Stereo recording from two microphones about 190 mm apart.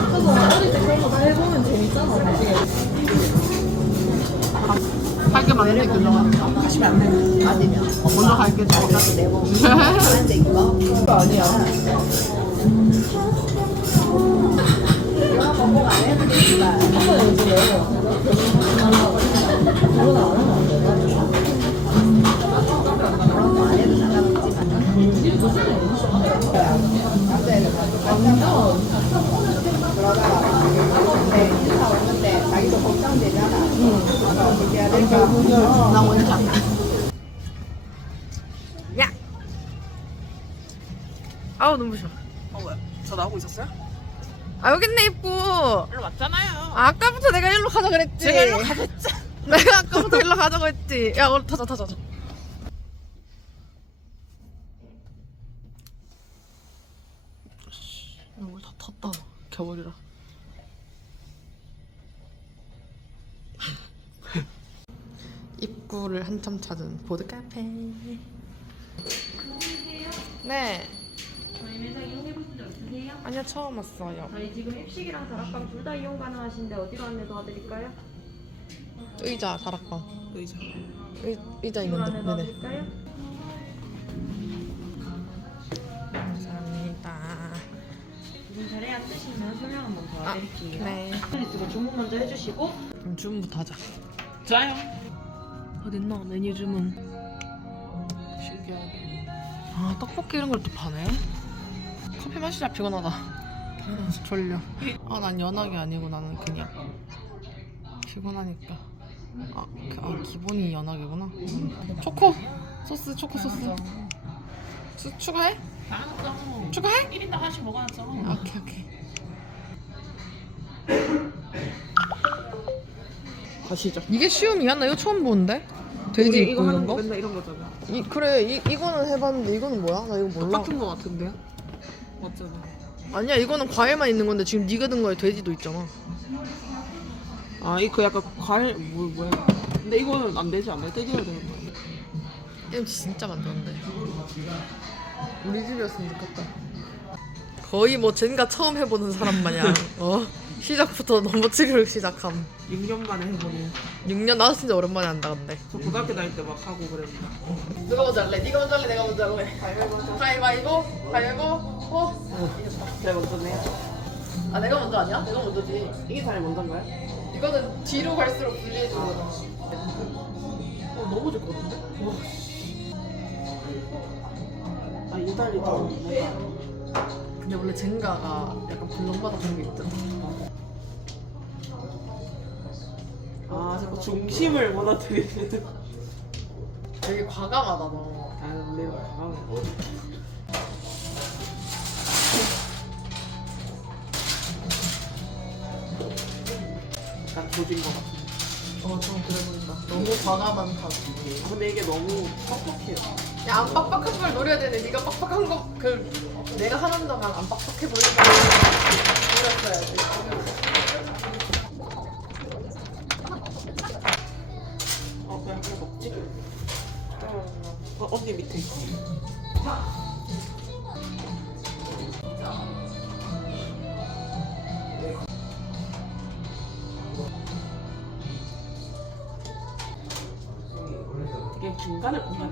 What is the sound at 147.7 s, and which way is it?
Speech, 10° right (ahead or behind).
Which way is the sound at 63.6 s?
35° right (ahead or behind).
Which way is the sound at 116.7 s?
45° right (ahead or behind).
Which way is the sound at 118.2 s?
50° right (ahead or behind).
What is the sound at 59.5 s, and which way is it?
Speech, 25° right (ahead or behind).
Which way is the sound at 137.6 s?
25° left (ahead or behind).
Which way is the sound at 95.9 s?
5° left (ahead or behind).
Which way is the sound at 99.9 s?
5° left (ahead or behind).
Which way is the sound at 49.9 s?
20° right (ahead or behind).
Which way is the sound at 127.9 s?
10° right (ahead or behind).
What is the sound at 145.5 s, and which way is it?
Speech, 15° right (ahead or behind).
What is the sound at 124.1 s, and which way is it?
A man's voice, 10° right (ahead or behind).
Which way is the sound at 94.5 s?
55° right (ahead or behind).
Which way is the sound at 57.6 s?
30° right (ahead or behind).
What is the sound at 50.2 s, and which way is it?
Speech, 5° left (ahead or behind).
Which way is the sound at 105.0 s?
45° right (ahead or behind).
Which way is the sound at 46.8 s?
Centre (ahead or behind).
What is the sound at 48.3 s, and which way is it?
Speech, centre (ahead or behind).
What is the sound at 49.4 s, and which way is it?
Speech, centre (ahead or behind).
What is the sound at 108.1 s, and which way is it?
Speech, 50° right (ahead or behind).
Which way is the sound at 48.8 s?
15° right (ahead or behind).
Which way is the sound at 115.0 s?
50° right (ahead or behind).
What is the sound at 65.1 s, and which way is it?
A woman's voice, 15° right (ahead or behind).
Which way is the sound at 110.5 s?
50° right (ahead or behind).